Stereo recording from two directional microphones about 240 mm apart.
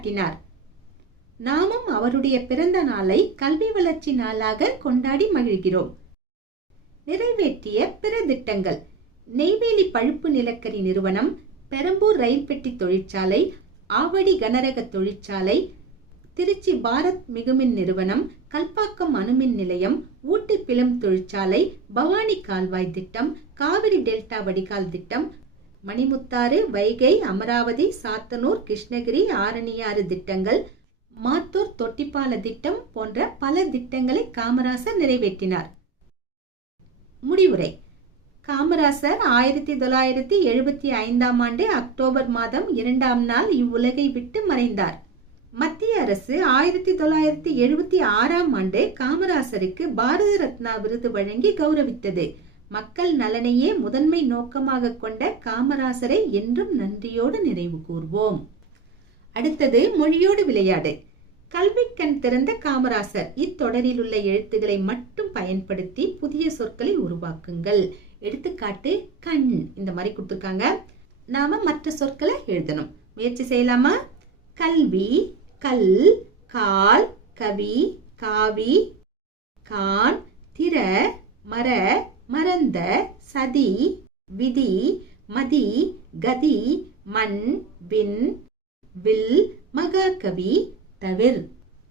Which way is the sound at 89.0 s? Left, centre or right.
Right.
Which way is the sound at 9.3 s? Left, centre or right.
Right.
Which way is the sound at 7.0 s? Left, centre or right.
Right.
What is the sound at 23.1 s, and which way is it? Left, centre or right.
A woman's voice, right.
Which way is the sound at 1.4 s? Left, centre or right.
Right.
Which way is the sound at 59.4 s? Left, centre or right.
Right.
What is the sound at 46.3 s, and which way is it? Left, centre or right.
Speech, right.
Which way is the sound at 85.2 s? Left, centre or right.
Right.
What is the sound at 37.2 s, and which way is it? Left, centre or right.
A woman's voice, right.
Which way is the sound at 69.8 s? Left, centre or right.
Right.